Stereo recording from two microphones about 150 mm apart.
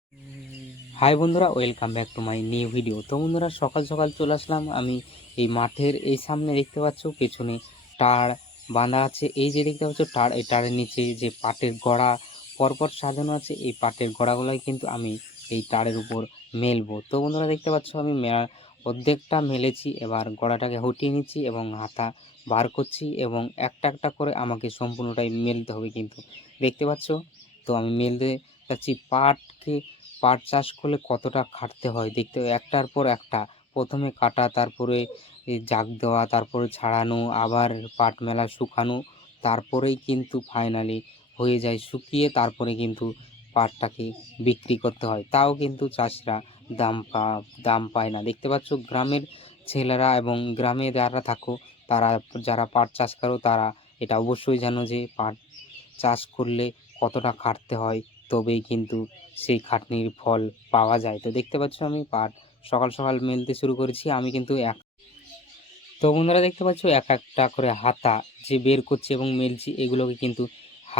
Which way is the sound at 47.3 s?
35° left (ahead or behind).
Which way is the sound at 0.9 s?
40° left (ahead or behind).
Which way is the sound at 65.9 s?
45° left (ahead or behind).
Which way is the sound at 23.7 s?
40° left (ahead or behind).